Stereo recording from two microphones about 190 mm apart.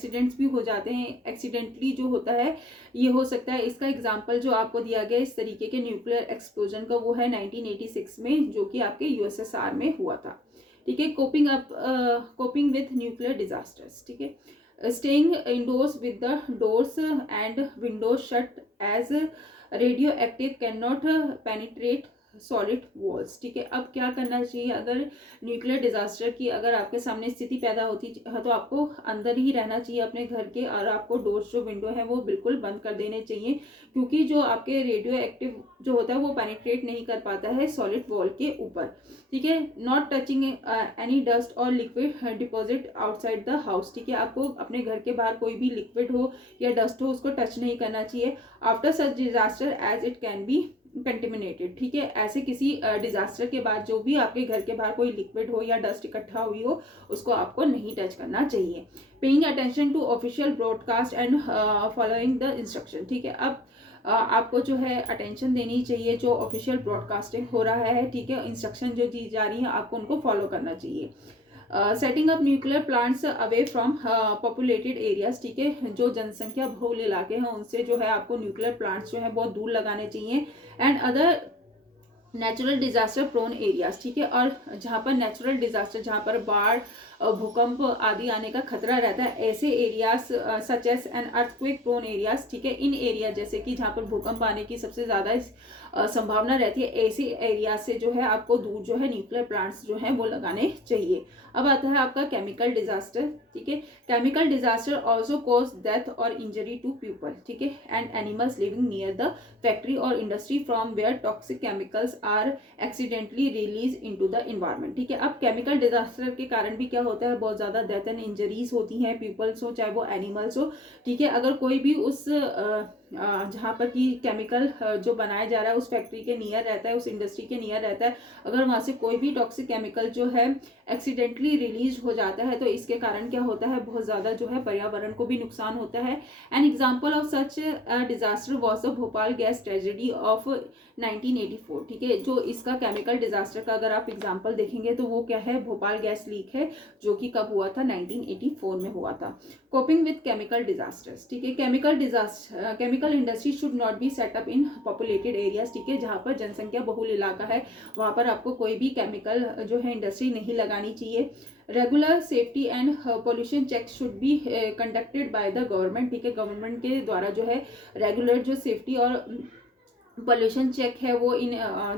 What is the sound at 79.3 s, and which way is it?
Speech, 25° right (ahead or behind).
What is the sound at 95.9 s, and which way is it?
A woman's voice, 55° right (ahead or behind).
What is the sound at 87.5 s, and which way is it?
A woman's voice, 25° right (ahead or behind).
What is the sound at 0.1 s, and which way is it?
Speech, 25° right (ahead or behind).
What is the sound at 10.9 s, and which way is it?
Speech, 25° right (ahead or behind).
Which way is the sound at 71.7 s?
25° right (ahead or behind).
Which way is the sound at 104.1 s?
25° right (ahead or behind).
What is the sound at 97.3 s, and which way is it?
A woman's voice, 25° right (ahead or behind).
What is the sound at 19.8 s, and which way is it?
Speech, 25° right (ahead or behind).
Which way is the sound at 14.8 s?
25° right (ahead or behind).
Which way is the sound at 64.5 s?
25° right (ahead or behind).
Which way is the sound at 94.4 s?
25° right (ahead or behind).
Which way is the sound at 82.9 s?
25° right (ahead or behind).